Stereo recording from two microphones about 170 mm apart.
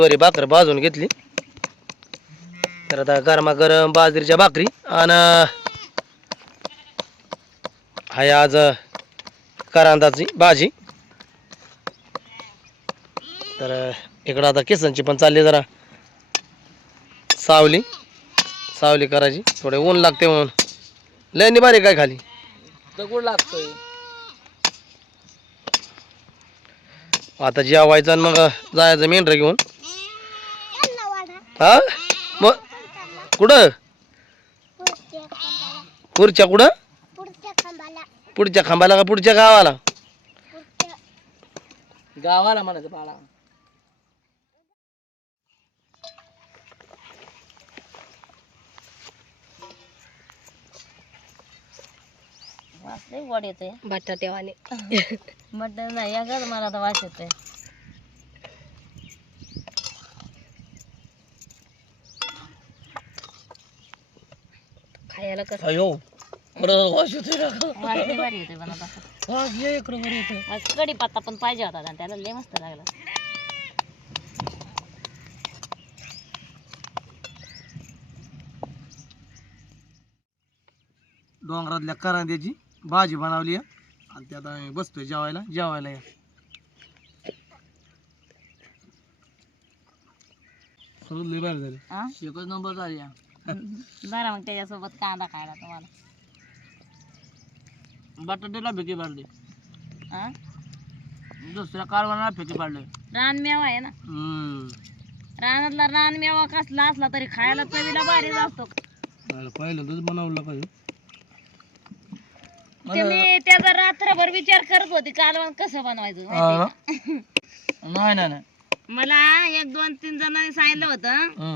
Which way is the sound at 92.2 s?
25° left (ahead or behind).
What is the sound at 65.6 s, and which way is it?
Speech, 40° left (ahead or behind).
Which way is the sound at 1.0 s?
65° right (ahead or behind).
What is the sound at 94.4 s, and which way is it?
Speech, 20° right (ahead or behind).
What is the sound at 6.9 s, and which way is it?
Chop, 25° right (ahead or behind).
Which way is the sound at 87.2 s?
65° right (ahead or behind).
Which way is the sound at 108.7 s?
75° right (ahead or behind).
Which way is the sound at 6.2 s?
25° right (ahead or behind).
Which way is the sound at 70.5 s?
30° left (ahead or behind).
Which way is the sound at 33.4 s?
5° right (ahead or behind).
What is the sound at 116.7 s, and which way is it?
Speech, 55° right (ahead or behind).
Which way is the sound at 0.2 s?
Centre (ahead or behind).